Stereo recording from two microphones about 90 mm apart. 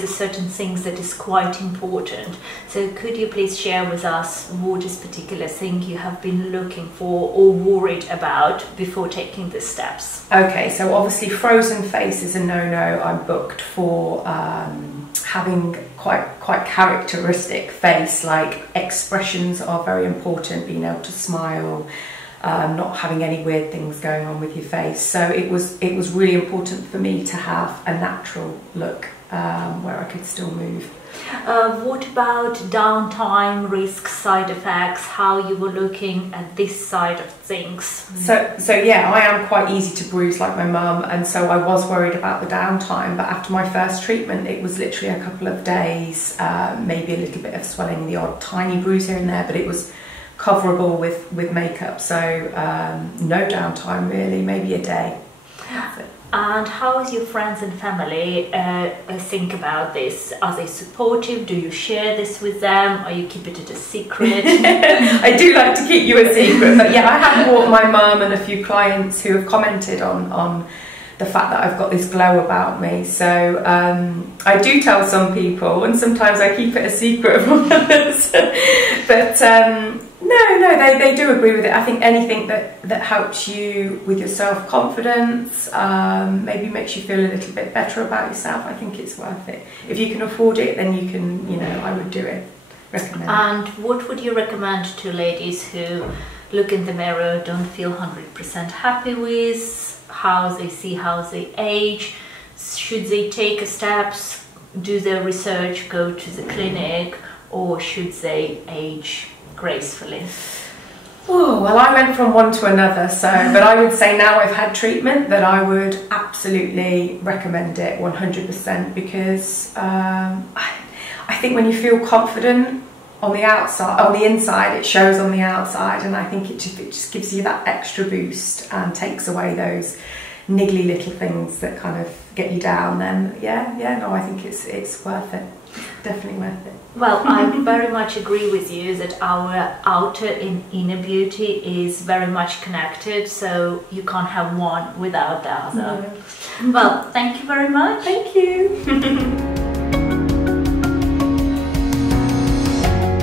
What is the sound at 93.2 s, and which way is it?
Speech, 10° right (ahead or behind).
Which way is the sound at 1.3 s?
10° right (ahead or behind).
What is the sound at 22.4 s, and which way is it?
Speech, 15° left (ahead or behind).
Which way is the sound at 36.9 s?
10° right (ahead or behind).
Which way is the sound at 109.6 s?
10° right (ahead or behind).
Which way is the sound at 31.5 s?
10° right (ahead or behind).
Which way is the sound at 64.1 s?
Centre (ahead or behind).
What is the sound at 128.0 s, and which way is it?
Speech, 10° left (ahead or behind).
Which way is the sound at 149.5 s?
Centre (ahead or behind).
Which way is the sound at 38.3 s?
15° left (ahead or behind).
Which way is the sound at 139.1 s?
10° right (ahead or behind).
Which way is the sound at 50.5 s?
10° left (ahead or behind).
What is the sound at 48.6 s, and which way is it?
Speech, 15° left (ahead or behind).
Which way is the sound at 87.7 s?
15° left (ahead or behind).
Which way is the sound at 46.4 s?
15° left (ahead or behind).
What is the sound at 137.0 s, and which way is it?
Speech, 10° right (ahead or behind).